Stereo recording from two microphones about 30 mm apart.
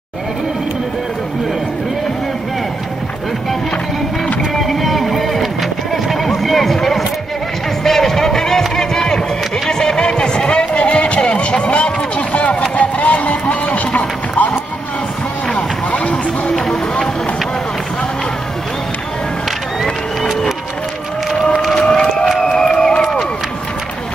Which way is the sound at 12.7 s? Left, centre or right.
Left.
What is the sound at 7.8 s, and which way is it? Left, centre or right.
Music, centre.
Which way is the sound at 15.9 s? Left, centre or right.
Left.